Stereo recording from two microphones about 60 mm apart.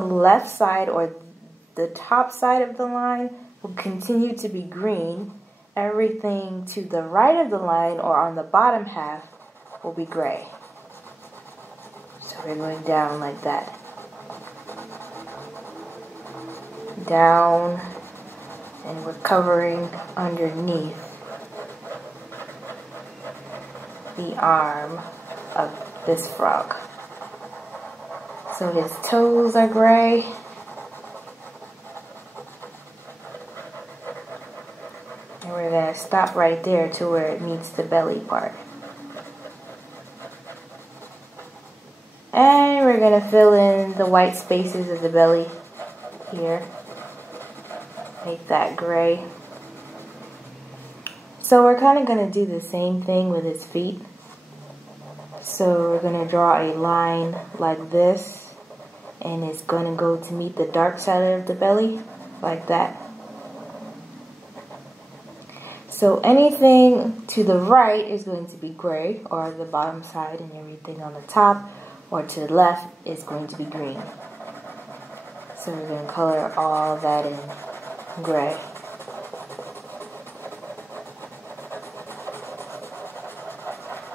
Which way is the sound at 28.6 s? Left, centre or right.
Left.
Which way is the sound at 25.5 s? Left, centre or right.
Left.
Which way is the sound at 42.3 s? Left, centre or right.
Left.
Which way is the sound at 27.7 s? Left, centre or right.
Centre.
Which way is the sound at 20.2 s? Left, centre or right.
Left.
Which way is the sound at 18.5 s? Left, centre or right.
Left.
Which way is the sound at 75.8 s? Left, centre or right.
Left.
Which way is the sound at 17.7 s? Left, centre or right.
Left.